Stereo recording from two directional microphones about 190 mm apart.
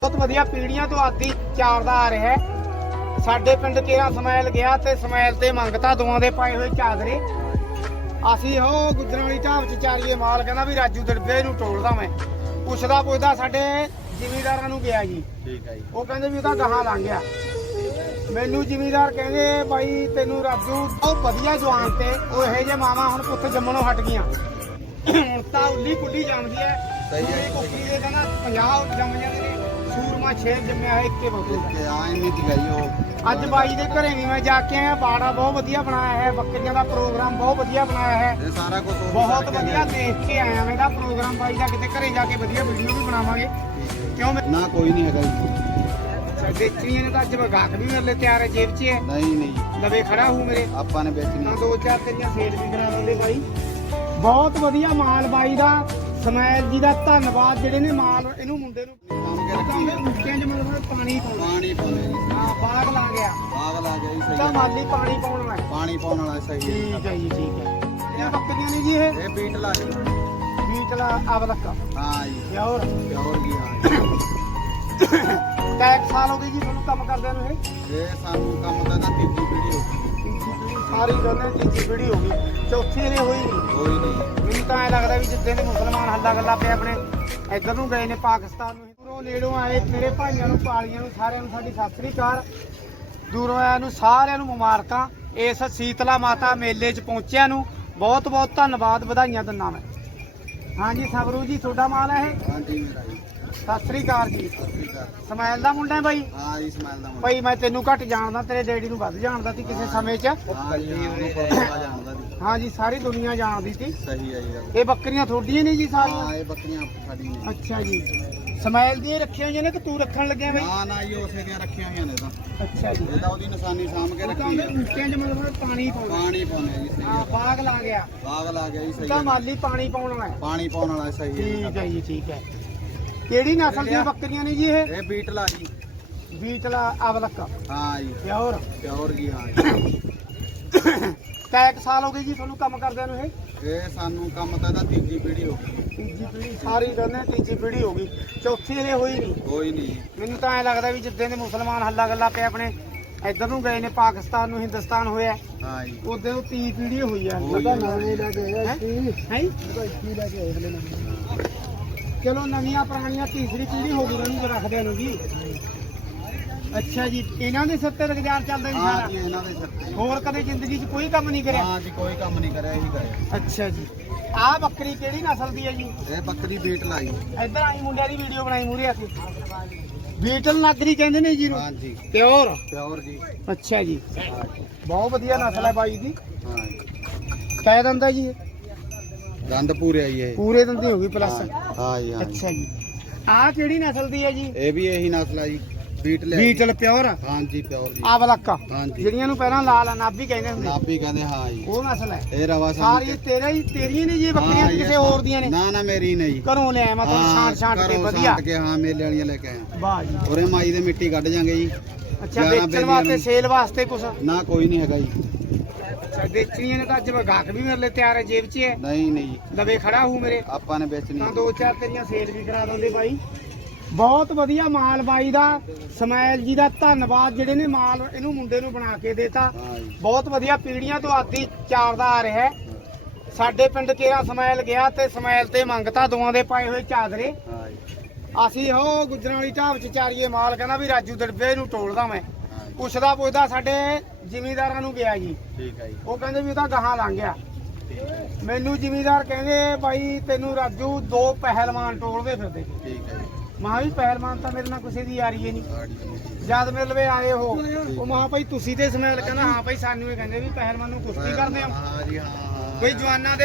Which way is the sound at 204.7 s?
25° left (ahead or behind).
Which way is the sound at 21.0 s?
20° right (ahead or behind).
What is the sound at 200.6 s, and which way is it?
Speech, 25° right (ahead or behind).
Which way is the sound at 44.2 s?
Centre (ahead or behind).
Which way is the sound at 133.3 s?
15° left (ahead or behind).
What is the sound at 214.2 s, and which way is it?
Speech, 45° right (ahead or behind).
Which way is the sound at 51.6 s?
55° left (ahead or behind).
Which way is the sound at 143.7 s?
10° left (ahead or behind).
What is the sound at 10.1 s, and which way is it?
Speech, 15° right (ahead or behind).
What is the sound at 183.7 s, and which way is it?
Speech, 30° right (ahead or behind).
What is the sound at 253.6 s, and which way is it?
Speech, 5° right (ahead or behind).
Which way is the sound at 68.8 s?
15° left (ahead or behind).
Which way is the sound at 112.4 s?
10° left (ahead or behind).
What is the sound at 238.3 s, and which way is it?
Speech, 30° right (ahead or behind).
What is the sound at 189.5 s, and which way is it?
Speech, 50° right (ahead or behind).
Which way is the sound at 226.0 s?
45° right (ahead or behind).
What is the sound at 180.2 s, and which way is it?
Speech, 20° left (ahead or behind).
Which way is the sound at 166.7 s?
5° left (ahead or behind).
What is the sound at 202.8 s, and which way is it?
Speech, 25° left (ahead or behind).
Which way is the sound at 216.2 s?
60° left (ahead or behind).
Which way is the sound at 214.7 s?
25° right (ahead or behind).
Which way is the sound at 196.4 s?
40° left (ahead or behind).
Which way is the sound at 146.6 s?
20° left (ahead or behind).